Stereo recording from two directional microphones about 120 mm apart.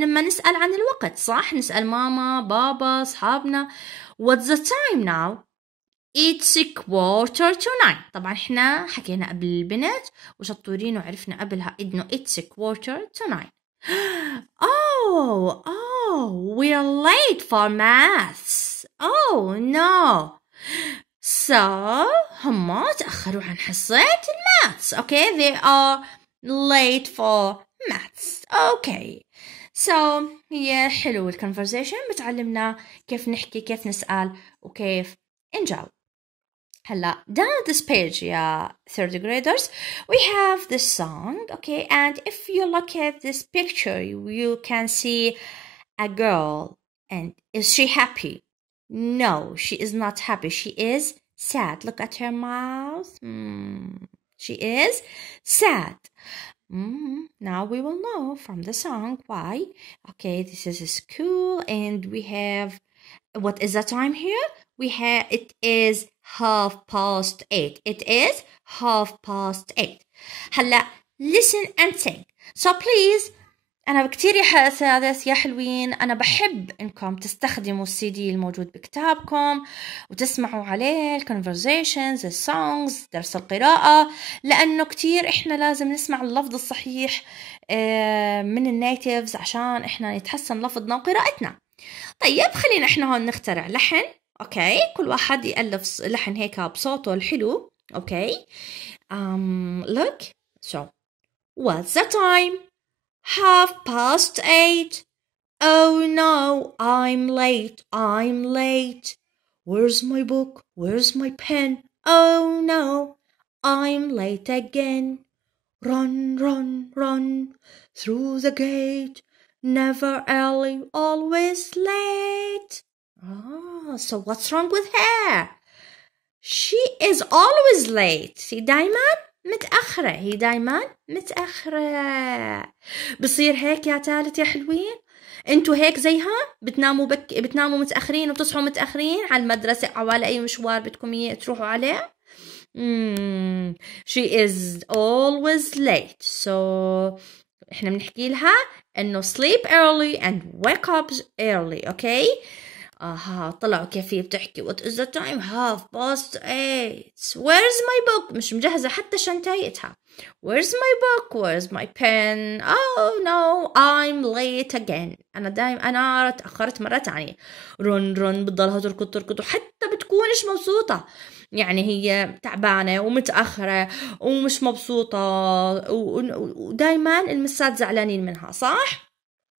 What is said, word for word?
لما نسأل عن الوقت صح؟ نسأل ماما بابا أصحابنا what's the time now؟ It's a quarter to nine. طبعا احنا حكينا قبل البنت وشطورين وعرفنا قبلها انه it's a quarter to nine. Oh, oh, we're late for maths. Oh no. So هم تأخروا عن حصة الماثs. Okay, they are late for maths. Okay. So هي حلو الكونفرسيشن، بتعلمنا كيف نحكي، كيف نسأل، وكيف نجاوب. هلا down this page يا third graders we have this song, okay, and if you look at this picture you can see a girl, and is she happy? No, she is not happy. She is sad. Look at her mouth. Mm. She is sad. Mm. Now we will know from the song why. Okay, this is a school and we have, what is the time here? We have, it is half past eight. It is half past eight. هلا listen and sing. So please, أنا بكتير يا سادس يا حلوين، أنا بحب إنكم تستخدموا السي دي الموجود بكتابكم وتسمعوا عليه الكونفرزيشنز السونجز درس القراءة، لأنه كتير إحنا لازم نسمع اللفظ الصحيح من النيتيفز عشان إحنا نتحسن لفظنا وقراءتنا. طيب خلينا إحنا هون نخترع لحن. أوكي، كل واحد يألف لحن هيك بصوته الحلو. أوكي um, look, so what's the time? Half past eight. Oh no, I'm late, I'm late. Where's my book? Where's my pen? Oh no, I'm late again. Run, run, run through the gate. Never early, always late. Oh, so what's wrong with her? She is always late. هي دايما متأخرة. هي دايما متأخرة. بصير هيك يا تالت يا حلوين؟ انتوا هيك زيها بتناموا بك بتناموا متأخرين وبتصحوا متأخرين على المدرسة أو على أي مشوار بدكم تروحوا عليه؟ Mm, she is always late. So احنا بنحكي لها انه sleep early and wake up early. Okay. آها طلعوا كيف هي بتحكي. What is the time? Half past eight. Where's my book? مش مجهزة حتى شنطتها. Where's my book? Where's my pen? Oh no, I'm late again. أنا دايم أنا تأخرت مرة تانية. رن رن بتضلها تركض تركض وحتى بتكونش مبسوطة. يعني هي تعبانة ومتأخرة ومش مبسوطة ودايما المسات زعلانين منها صح؟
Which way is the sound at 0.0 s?
10° right (ahead or behind).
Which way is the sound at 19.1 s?
5° right (ahead or behind).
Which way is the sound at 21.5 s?
15° right (ahead or behind).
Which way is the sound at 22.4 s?
5° right (ahead or behind).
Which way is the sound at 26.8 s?
10° right (ahead or behind).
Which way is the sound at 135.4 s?
15° right (ahead or behind).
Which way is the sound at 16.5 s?
10° right (ahead or behind).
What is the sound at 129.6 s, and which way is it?
A woman's voice, 10° right (ahead or behind).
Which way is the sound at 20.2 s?
20° right (ahead or behind).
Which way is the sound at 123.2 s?
10° right (ahead or behind).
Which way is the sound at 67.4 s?
5° left (ahead or behind).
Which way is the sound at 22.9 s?
5° right (ahead or behind).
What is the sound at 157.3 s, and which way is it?
Speech, 5° right (ahead or behind).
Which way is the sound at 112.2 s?
5° right (ahead or behind).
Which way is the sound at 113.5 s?
Centre (ahead or behind).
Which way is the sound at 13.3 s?
20° right (ahead or behind).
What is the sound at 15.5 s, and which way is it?
Wail, 10° right (ahead or behind).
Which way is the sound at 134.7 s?
15° right (ahead or behind).